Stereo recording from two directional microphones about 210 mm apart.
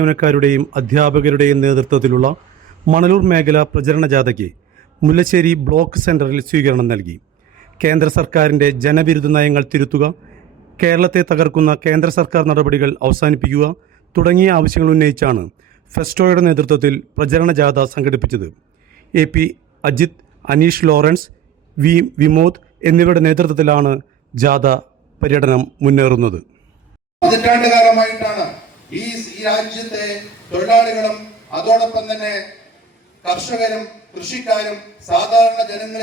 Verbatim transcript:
ജീവനക്കാരുടെയും അധ്യാപകരുടെയും നേതൃത്വത്തിലുള്ള മണലൂർ മേഖല പ്രചരണ ജാഥയ്ക്ക് മുല്ലശ്ശേരി ബ്ലോക്ക് സെന്ററിൽ സ്വീകരണം നൽകി. കേന്ദ്ര സർക്കാരിൻ്റെ ജനവിരുദ്ധ നയങ്ങൾ തിരുത്തുക, കേരളത്തെ തകർക്കുന്ന കേന്ദ്ര സർക്കാർ നടപടികൾ അവസാനിപ്പിക്കുക തുടങ്ങിയ ആവശ്യങ്ങൾ ഉന്നയിച്ചാണ് ഫെസ്റ്റോയുടെ നേതൃത്വത്തിൽ പ്രചരണ ജാഥ സംഘടിപ്പിച്ചത്. A P Ajith, Aneesh Lawrence, V Vimod എന്നിവരുടെ നേതൃത്വത്തിലാണ് ജാഥ പര്യടനം മുന്നേറുന്നത്. പതിറ്റാണ്ടുകാലമായിട്ടാണ് ഈ രാജ്യത്തെ തൊഴിലാളികളും അതോടൊപ്പം തന്നെ കർഷകരും കൃഷിക്കാരും സാധാരണ ജനങ്ങളെ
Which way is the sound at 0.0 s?
40° right (ahead or behind).